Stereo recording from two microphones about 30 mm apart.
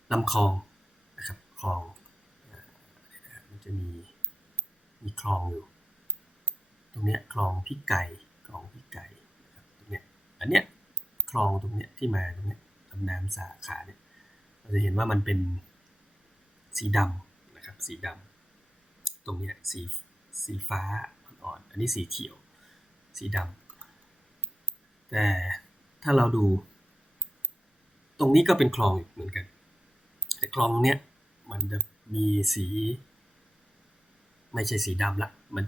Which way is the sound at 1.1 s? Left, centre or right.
Centre.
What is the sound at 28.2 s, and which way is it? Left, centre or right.
Speech, centre.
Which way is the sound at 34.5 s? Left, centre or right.
Centre.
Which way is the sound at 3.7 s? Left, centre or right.
Right.